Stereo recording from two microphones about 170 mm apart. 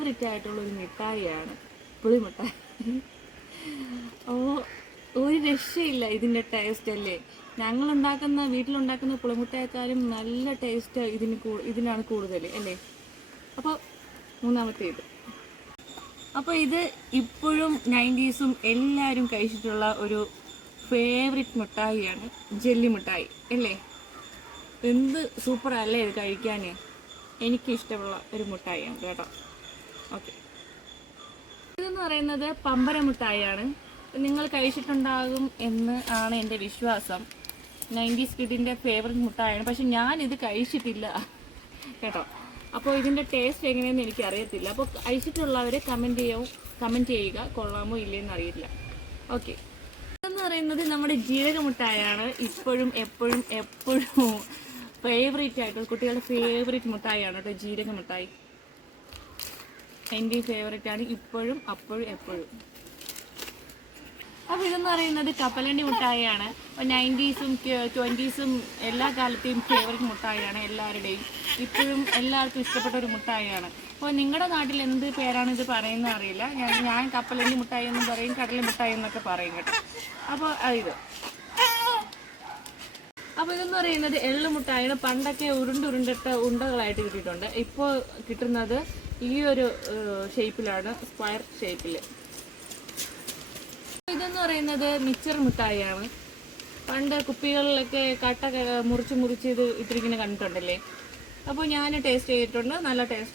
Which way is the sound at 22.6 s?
45° left (ahead or behind).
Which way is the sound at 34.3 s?
20° left (ahead or behind).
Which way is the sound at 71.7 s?
15° left (ahead or behind).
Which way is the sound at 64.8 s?
15° left (ahead or behind).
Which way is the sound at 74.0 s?
15° left (ahead or behind).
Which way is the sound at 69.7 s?
15° left (ahead or behind).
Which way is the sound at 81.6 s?
15° left (ahead or behind).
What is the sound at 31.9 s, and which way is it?
Speech, 20° left (ahead or behind).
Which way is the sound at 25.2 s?
15° left (ahead or behind).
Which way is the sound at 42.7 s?
20° left (ahead or behind).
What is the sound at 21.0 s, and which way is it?
Speech, 40° left (ahead or behind).